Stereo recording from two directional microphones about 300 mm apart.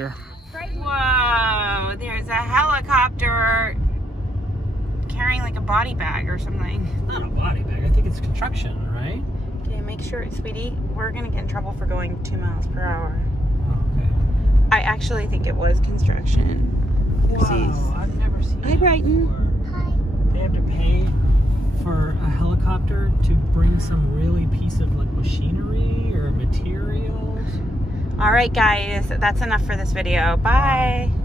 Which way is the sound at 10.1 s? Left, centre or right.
Centre.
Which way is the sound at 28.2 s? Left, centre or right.
Centre.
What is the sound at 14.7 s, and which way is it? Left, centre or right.
Speech, centre.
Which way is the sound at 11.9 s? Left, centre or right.
Centre.